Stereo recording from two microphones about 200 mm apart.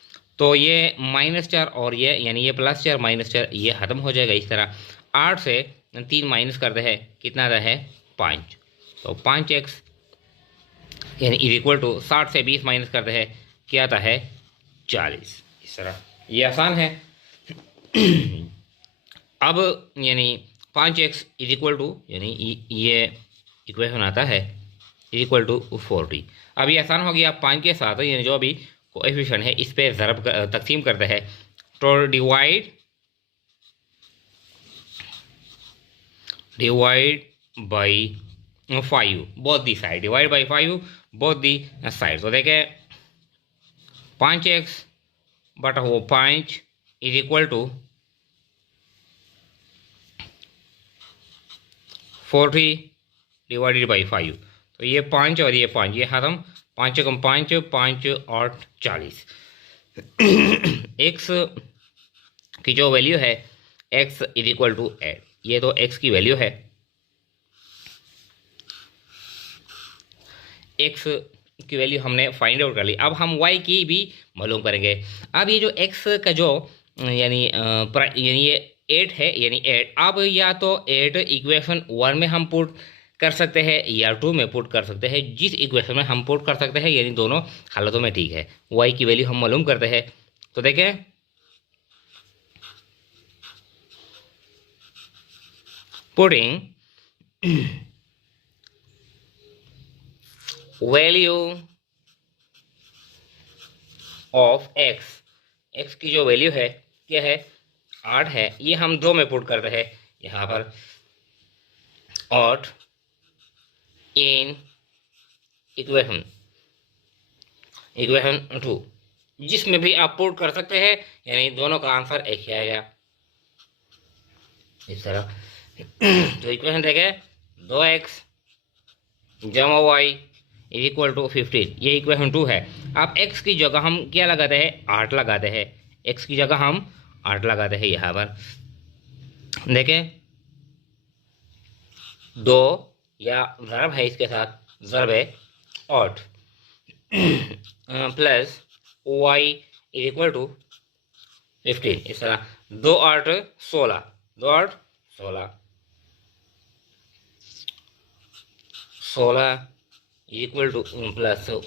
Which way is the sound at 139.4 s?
40° left (ahead or behind).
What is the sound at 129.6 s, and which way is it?
A man's voice, 45° left (ahead or behind).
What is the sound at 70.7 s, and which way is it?
Speech, 45° left (ahead or behind).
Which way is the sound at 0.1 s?
45° left (ahead or behind).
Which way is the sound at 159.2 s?
40° left (ahead or behind).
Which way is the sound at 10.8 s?
40° left (ahead or behind).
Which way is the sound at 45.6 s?
45° left (ahead or behind).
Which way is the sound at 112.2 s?
45° left (ahead or behind).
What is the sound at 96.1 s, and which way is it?
Speech, 45° left (ahead or behind).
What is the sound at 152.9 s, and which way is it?
Speech, 45° left (ahead or behind).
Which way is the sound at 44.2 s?
45° left (ahead or behind).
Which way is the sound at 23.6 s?
50° left (ahead or behind).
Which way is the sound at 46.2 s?
45° left (ahead or behind).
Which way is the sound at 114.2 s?
45° left (ahead or behind).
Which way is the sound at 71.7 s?
30° left (ahead or behind).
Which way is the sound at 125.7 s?
45° left (ahead or behind).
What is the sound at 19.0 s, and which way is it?
Speech, 50° left (ahead or behind).